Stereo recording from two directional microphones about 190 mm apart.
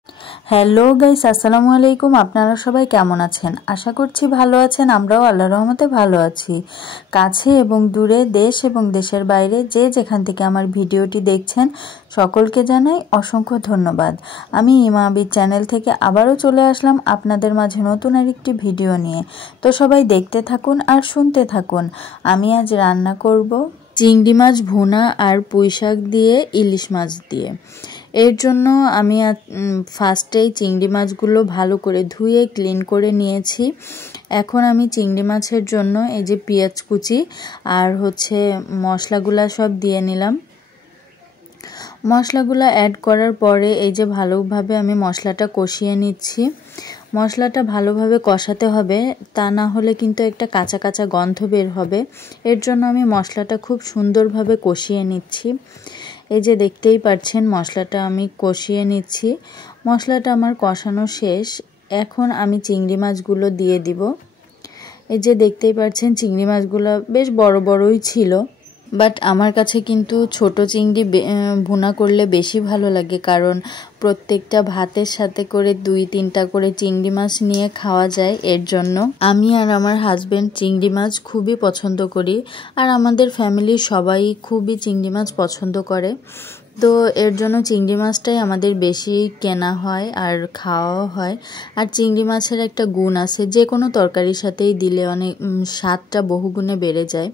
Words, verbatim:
Hello guys, আসসালামু আলাইকুম। আপনারা সবাই কেমন আছেন? আশা করছি ভালো আছেন। আমরাও আল্লাহর রহমতে ভালো আছি। কাছে এবং দূরে, দেশ এবং দেশের বাইরে যে যেখান থেকে আমার ভিডিওটি দেখছেন সকলকে জানাই অসংখ্য ধন্যবাদ। আমি ইমা আবিদ চ্যানেল থেকে আবারও চলে আসলাম আপনাদের মাঝে নতুন আরেকটি ভিডিও নিয়ে। তো সবাই দেখতে থাকুন আর শুনতে থাকুন। আমি আজ রান্না করব চিংড়ি মাছ ভুনা আর পুঁই শাক দিয়ে ইলিশ মাছ দিয়ে। এর জন্য আমি ফার্স্টেই চিংড়ি মাছগুলো ভালো করে ধুয়ে ক্লিন করে নিয়েছি। এখন আমি চিংড়ি মাছের জন্য এই যে পেঁয়াজ কুচি আর হচ্ছে মশলাগুলো সব দিয়ে নিলাম। মশলাগুলো অ্যাড করার পরে এই যে ভালোভাবে আমি মশলাটা কষিয়ে নিচ্ছি। মশলাটা ভালোভাবে কষাতে হবে, তা না হলে কিন্তু একটা কাঁচা কাঁচা গন্ধ বের হবে। এর জন্য আমি মশলাটা খুব সুন্দরভাবে কষিয়ে নিচ্ছি। এই যে দেখতেই পাচ্ছেন মশলাটা আমি কষিয়ে নিচ্ছি। মশলাটা আমার কষানো শেষ। এখন আমি চিংড়ি মাছগুলো দিয়ে দিব। এই যে দেখতেই পাচ্ছেন চিংড়ি মাছগুলো বেশ বড় বড়ই ছিল, বাট আমার কাছে কিন্তু ছোট চিংড়ি ভুনা করলে বেশি ভালো লাগে, কারণ প্রত্যেকটা ভাতের সাথে করে দুই তিনটা করে চিংড়ি মাছ নিয়ে খাওয়া যায়। এর জন্য আমি আর আমার হাজবেন্ড চিংড়ি মাছ খুবই পছন্দ করি, আর আমাদের ফ্যামিলির সবাই খুবই চিংড়ি মাছ পছন্দ করে। তো এর জন্য চিংড়ি মাছটাই আমাদের বেশি কেনা হয় আর খাওয়াও হয়। আর চিংড়ি মাছের একটা গুণ আছে, যে কোনো তরকারির সাথেই দিলে অনেক স্বাদটা বহুগুণে বেড়ে যায়।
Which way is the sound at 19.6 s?
25° left (ahead or behind).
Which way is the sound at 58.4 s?
20° left (ahead or behind).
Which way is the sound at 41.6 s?
20° left (ahead or behind).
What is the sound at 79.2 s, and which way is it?
A woman's voice, 30° left (ahead or behind).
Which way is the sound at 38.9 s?
20° left (ahead or behind).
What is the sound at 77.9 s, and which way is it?
A woman's voice, 20° left (ahead or behind).